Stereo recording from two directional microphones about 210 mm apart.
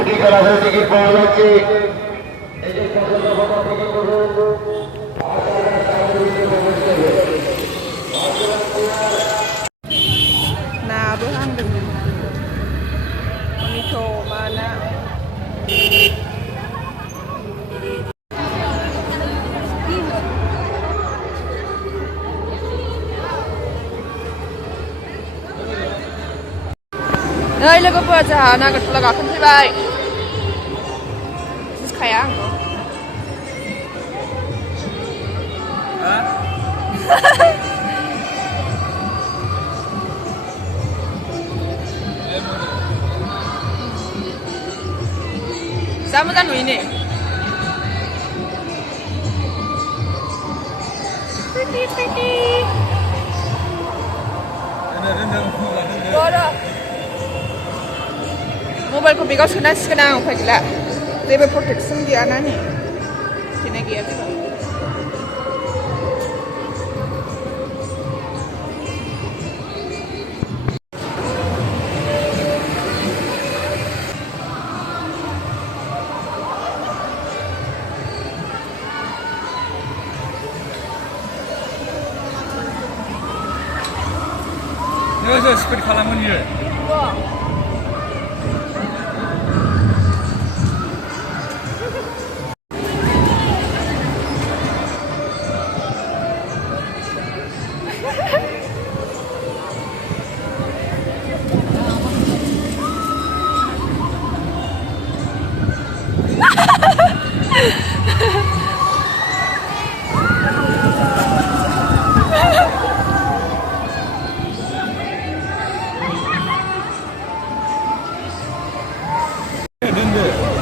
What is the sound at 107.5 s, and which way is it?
Chuckle, centre (ahead or behind).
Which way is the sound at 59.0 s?
Centre (ahead or behind).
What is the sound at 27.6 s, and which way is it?
Speech, 5° left (ahead or behind).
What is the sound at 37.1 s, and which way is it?
Speech, centre (ahead or behind).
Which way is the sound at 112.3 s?
5° left (ahead or behind).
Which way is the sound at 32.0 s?
5° left (ahead or behind).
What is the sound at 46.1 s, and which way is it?
Speech, centre (ahead or behind).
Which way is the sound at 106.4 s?
Centre (ahead or behind).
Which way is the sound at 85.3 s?
50° left (ahead or behind).